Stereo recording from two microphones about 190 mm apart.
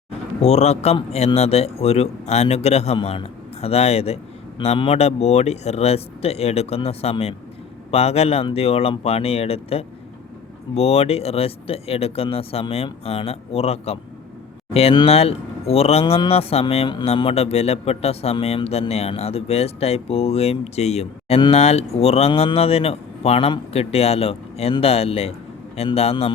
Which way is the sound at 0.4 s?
35° left (ahead or behind).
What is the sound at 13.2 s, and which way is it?
Speech, 35° left (ahead or behind).